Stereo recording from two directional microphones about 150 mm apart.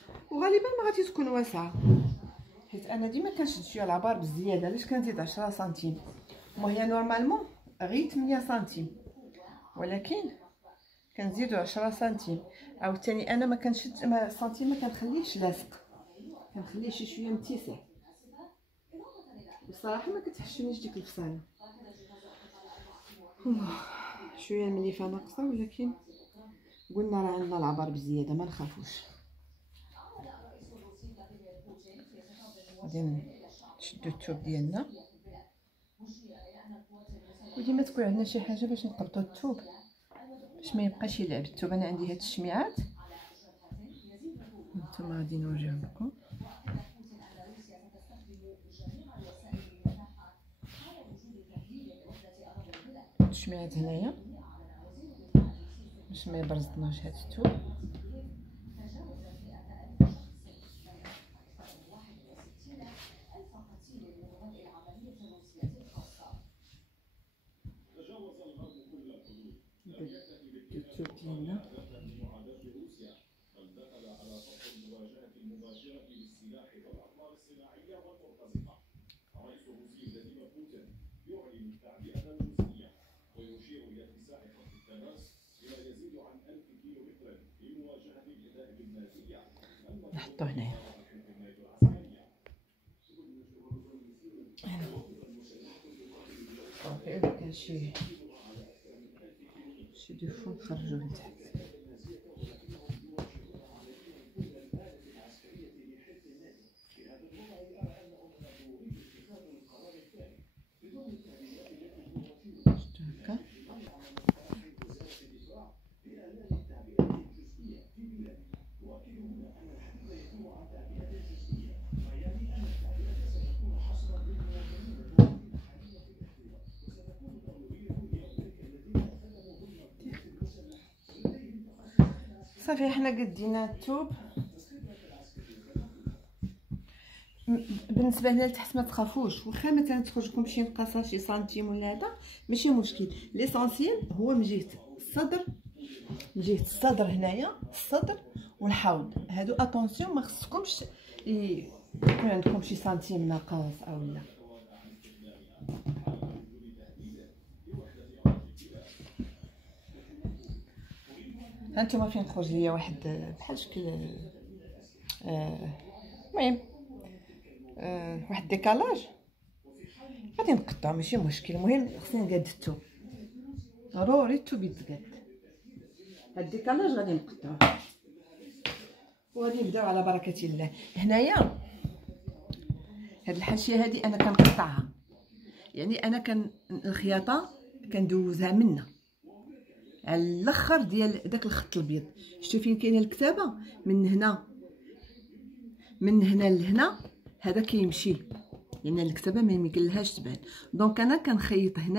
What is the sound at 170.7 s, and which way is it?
Speech, 15° right (ahead or behind).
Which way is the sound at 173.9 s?
55° right (ahead or behind).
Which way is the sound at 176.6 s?
5° left (ahead or behind).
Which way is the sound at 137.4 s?
20° left (ahead or behind).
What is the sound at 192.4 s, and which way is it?
Speech, 40° right (ahead or behind).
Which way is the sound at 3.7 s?
5° left (ahead or behind).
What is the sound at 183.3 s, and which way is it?
Speech, 10° right (ahead or behind).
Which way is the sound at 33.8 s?
5° left (ahead or behind).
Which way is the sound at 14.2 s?
30° left (ahead or behind).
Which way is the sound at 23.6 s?
10° left (ahead or behind).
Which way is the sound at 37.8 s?
30° right (ahead or behind).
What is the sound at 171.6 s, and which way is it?
Speech, 20° left (ahead or behind).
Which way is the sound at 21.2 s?
25° left (ahead or behind).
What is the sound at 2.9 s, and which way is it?
A woman's voice, 35° left (ahead or behind).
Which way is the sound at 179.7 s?
60° right (ahead or behind).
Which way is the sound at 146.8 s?
45° right (ahead or behind).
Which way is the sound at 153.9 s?
90° right.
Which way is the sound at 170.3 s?
10° right (ahead or behind).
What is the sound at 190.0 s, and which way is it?
Speech, 10° right (ahead or behind).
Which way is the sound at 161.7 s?
35° right (ahead or behind).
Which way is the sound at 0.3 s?
10° left (ahead or behind).